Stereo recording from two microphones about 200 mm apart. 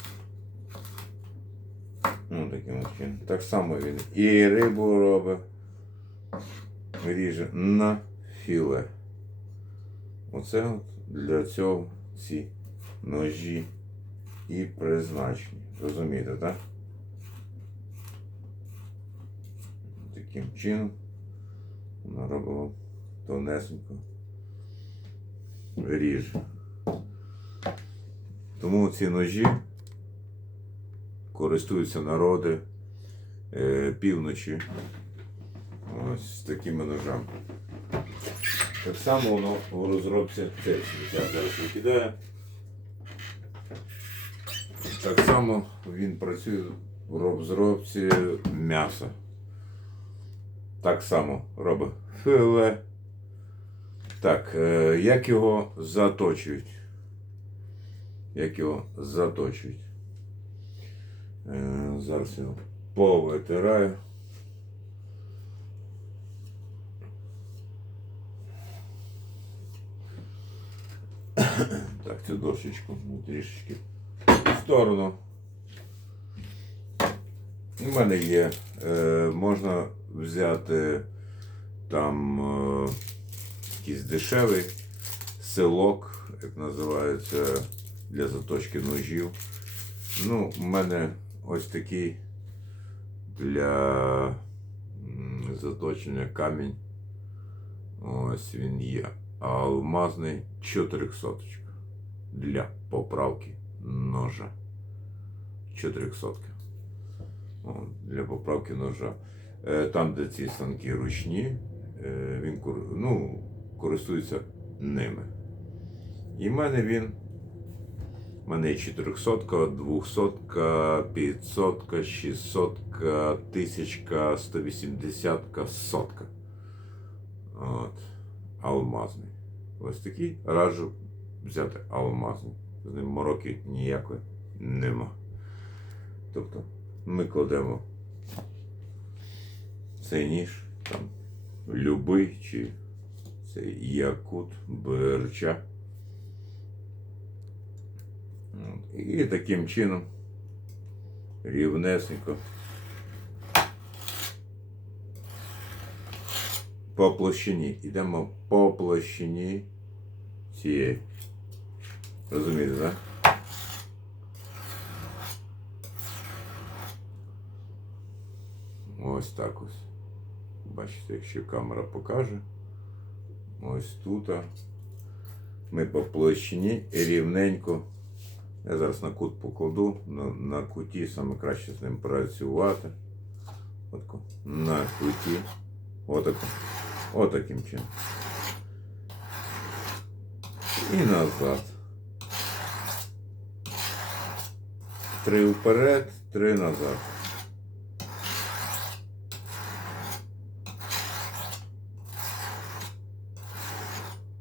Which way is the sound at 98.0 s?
5° right (ahead or behind).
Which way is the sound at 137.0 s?
10° right (ahead or behind).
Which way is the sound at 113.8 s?
5° right (ahead or behind).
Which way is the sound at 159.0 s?
20° right (ahead or behind).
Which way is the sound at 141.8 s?
10° right (ahead or behind).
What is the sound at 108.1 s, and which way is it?
Speech, 5° right (ahead or behind).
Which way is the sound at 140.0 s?
15° right (ahead or behind).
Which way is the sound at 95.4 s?
Centre (ahead or behind).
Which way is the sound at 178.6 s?
15° right (ahead or behind).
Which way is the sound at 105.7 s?
10° right (ahead or behind).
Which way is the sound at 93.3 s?
10° right (ahead or behind).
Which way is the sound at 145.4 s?
15° right (ahead or behind).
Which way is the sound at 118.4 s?
5° right (ahead or behind).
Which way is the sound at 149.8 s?
20° right (ahead or behind).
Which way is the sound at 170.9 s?
20° right (ahead or behind).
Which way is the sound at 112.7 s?
5° right (ahead or behind).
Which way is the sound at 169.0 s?
25° right (ahead or behind).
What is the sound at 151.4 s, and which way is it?
Speech, 10° right (ahead or behind).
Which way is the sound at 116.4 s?
5° right (ahead or behind).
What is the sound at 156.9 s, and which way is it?
Speech, 15° right (ahead or behind).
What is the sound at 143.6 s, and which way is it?
Speech, 15° right (ahead or behind).